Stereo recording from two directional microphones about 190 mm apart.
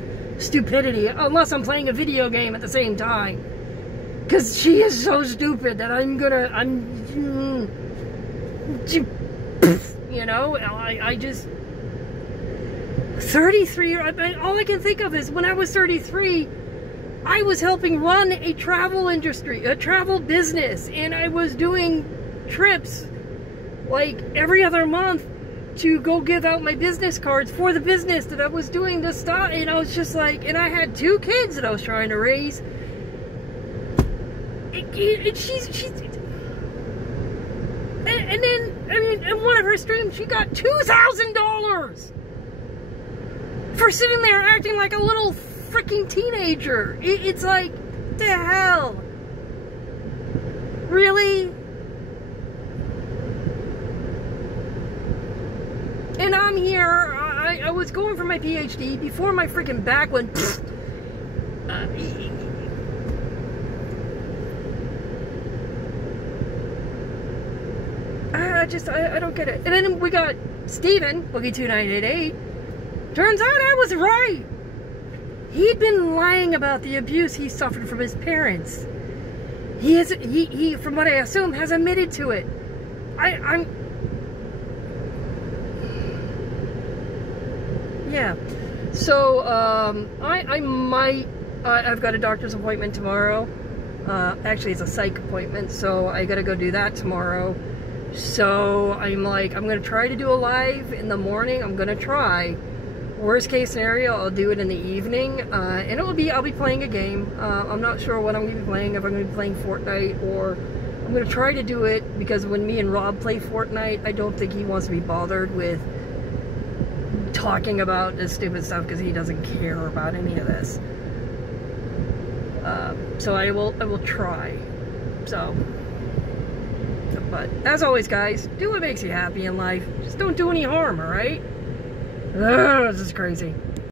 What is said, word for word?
stupidity, unless I'm playing a video game at the same time. Because she is so stupid that I'm gonna, I'm, you know, I, I just, thirty-three, I mean, all I can think of is when I was thirty-three, I was helping run a travel industry, a travel business, and I was doing trips like every other month to go give out my business cards for the business that I was doing this stuff, and I was just like, and I had two kids that I was trying to raise, and, and she's, she's, and, and then, I mean, in one of her streams, she got two thousand dollars for sitting there acting like a little freaking teenager. It, it's like, the hell? Really? And I'm here, I, I was going for my P H D before my freaking back went, uh, I just, I, I don't get it. And then we got Steven, Boogie two nine eight eight. Turns out I was right. He'd been lying about the abuse he suffered from his parents. He is, he, he, from what I assume, has admitted to it. I, I'm, yeah. So, um, I, I might, uh, I've got a doctor's appointment tomorrow. Uh, actually, it's a psych appointment, so I gotta go do that tomorrow. So, I'm like, I'm gonna try to do a live in the morning. I'm gonna try. Worst case scenario, I'll do it in the evening, uh, and it'll be, I'll be playing a game. Uh, I'm not sure what I'm going to be playing, if I'm going to be playing Fortnite, or I'm going to try to do it, because when me and Rob play Fortnite, I don't think he wants to be bothered with talking about this stupid stuff, because he doesn't care about any of this. Uh, so I will, I will try. So, but as always, guys, do what makes you happy in life. Just don't do any harm, alright? Ugh, this is crazy.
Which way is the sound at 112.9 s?
15° left (ahead or behind).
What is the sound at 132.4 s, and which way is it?
Speech, 10° left (ahead or behind).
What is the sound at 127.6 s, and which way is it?
Speech, 10° left (ahead or behind).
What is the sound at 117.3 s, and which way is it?
Speech, 15° left (ahead or behind).